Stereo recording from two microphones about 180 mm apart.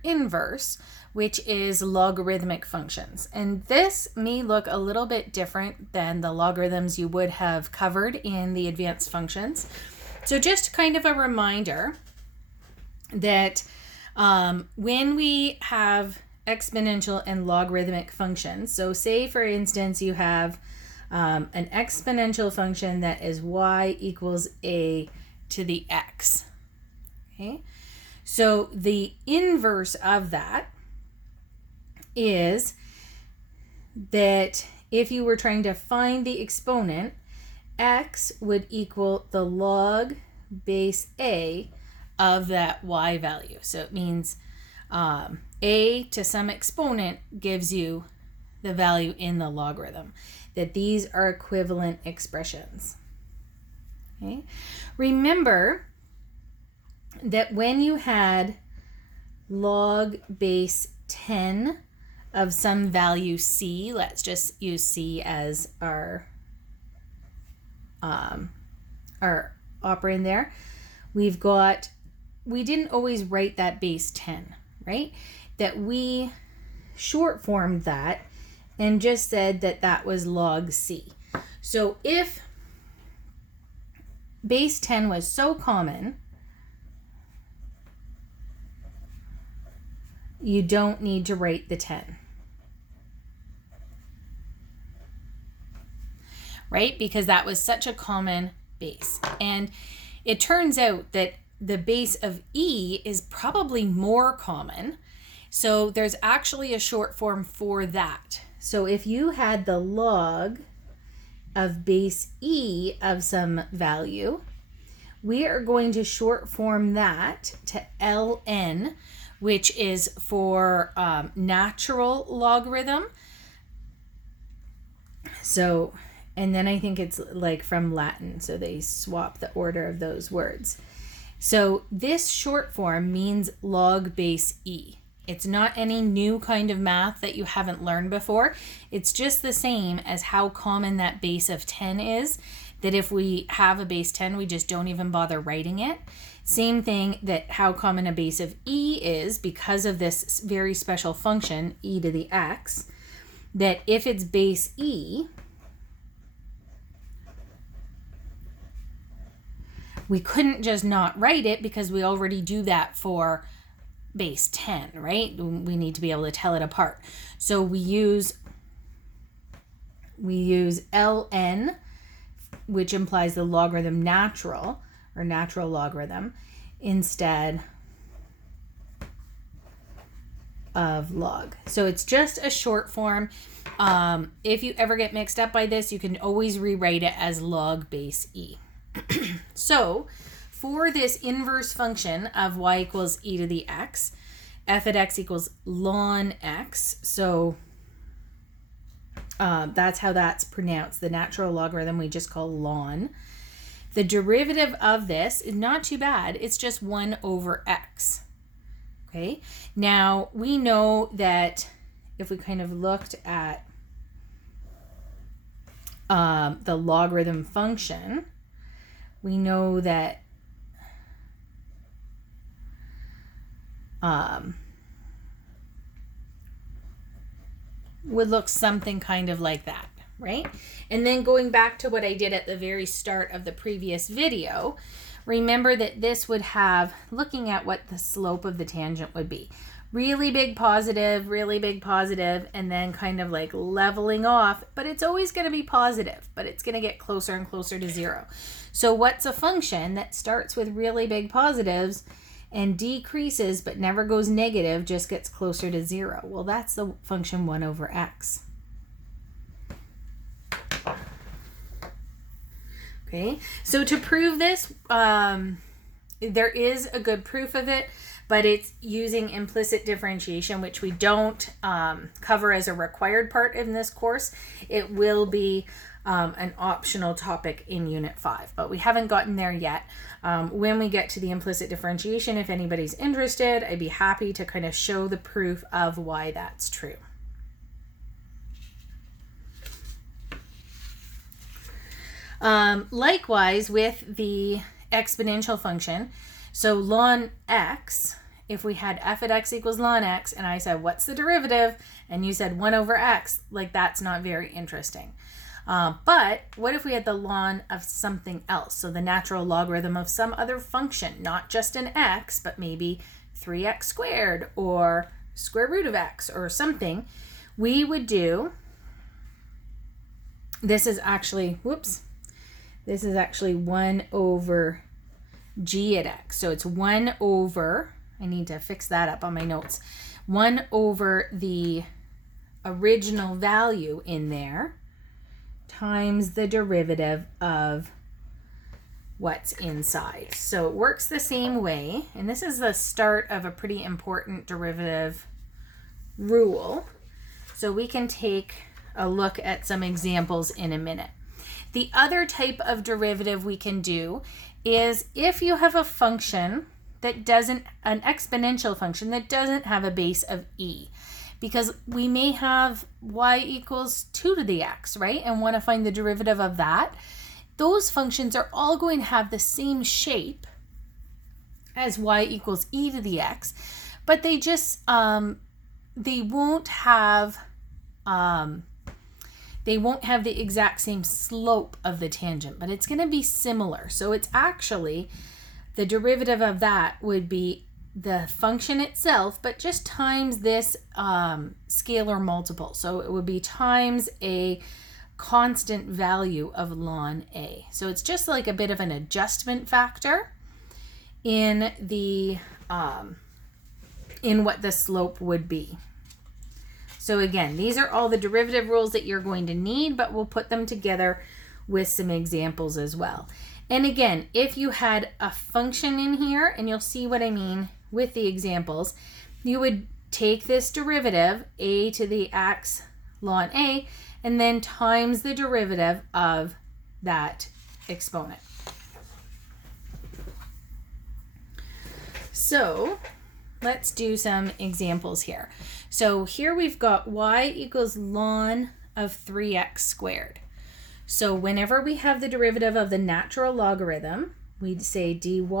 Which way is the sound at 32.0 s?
35° right (ahead or behind).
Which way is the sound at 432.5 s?
20° right (ahead or behind).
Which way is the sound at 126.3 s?
40° right (ahead or behind).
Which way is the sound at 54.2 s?
35° right (ahead or behind).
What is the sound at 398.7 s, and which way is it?
Speech, 20° right (ahead or behind).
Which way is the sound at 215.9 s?
40° right (ahead or behind).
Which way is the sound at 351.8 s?
15° right (ahead or behind).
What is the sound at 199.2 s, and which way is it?
Speech, 45° right (ahead or behind).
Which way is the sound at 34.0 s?
40° right (ahead or behind).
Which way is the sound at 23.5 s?
40° right (ahead or behind).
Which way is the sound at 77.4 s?
45° right (ahead or behind).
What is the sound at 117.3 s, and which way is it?
Speech, 40° right (ahead or behind).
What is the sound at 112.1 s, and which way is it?
A woman's voice, 45° right (ahead or behind).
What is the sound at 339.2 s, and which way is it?
A woman's voice, 20° right (ahead or behind).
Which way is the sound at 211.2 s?
35° right (ahead or behind).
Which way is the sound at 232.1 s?
40° right (ahead or behind).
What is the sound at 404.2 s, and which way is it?
Speech, 15° right (ahead or behind).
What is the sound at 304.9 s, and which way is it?
Speech, 15° right (ahead or behind).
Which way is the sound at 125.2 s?
40° right (ahead or behind).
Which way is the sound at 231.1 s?
15° right (ahead or behind).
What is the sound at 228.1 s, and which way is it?
A woman's voice, 40° right (ahead or behind).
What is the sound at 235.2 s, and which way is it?
Speech, 30° right (ahead or behind).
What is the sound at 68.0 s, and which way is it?
Speech, 40° right (ahead or behind).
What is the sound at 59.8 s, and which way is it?
Speech, 40° right (ahead or behind).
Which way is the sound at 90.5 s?
40° right (ahead or behind).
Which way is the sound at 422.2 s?
20° right (ahead or behind).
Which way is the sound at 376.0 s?
20° right (ahead or behind).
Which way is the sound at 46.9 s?
35° right (ahead or behind).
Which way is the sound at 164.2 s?
30° right (ahead or behind).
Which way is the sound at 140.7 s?
35° right (ahead or behind).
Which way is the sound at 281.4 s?
15° right (ahead or behind).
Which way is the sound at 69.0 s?
40° right (ahead or behind).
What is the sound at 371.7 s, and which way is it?
A woman's voice, 35° right (ahead or behind).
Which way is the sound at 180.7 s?
40° right (ahead or behind).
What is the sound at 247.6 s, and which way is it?
A woman's voice, 30° right (ahead or behind).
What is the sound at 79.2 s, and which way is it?
A woman's voice, 45° right (ahead or behind).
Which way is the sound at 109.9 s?
20° right (ahead or behind).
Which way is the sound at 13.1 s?
40° right (ahead or behind).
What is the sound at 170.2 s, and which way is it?
Speech, 40° right (ahead or behind).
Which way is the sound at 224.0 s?
40° right (ahead or behind).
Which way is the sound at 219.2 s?
40° right (ahead or behind).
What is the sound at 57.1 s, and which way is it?
Speech, 40° right (ahead or behind).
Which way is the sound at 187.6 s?
30° right (ahead or behind).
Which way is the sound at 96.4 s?
35° right (ahead or behind).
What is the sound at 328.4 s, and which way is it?
Speech, 20° right (ahead or behind).